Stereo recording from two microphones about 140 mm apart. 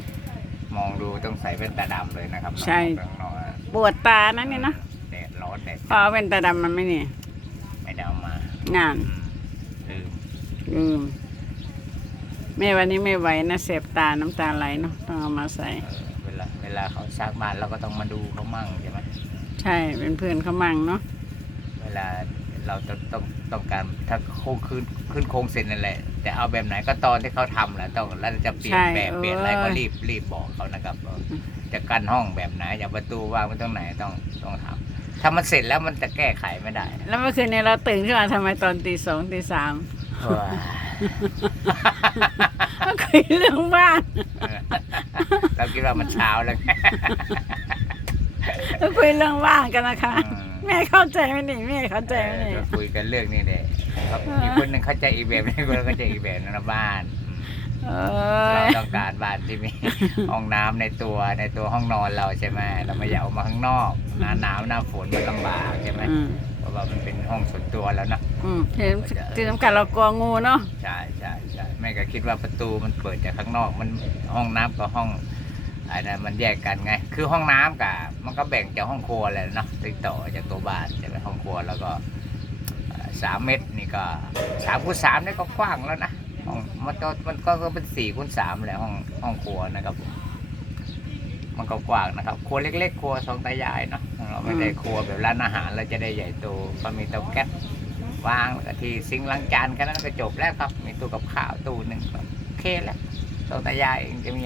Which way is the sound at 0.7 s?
10° left (ahead or behind).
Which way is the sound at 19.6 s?
5° right (ahead or behind).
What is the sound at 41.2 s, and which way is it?
Speech, centre (ahead or behind).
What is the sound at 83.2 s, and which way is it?
Speech, 10° left (ahead or behind).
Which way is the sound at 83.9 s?
10° left (ahead or behind).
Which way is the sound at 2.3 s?
Centre (ahead or behind).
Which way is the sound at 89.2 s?
20° left (ahead or behind).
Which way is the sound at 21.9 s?
5° left (ahead or behind).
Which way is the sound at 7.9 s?
Centre (ahead or behind).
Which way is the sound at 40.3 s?
10° left (ahead or behind).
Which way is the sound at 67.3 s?
5° left (ahead or behind).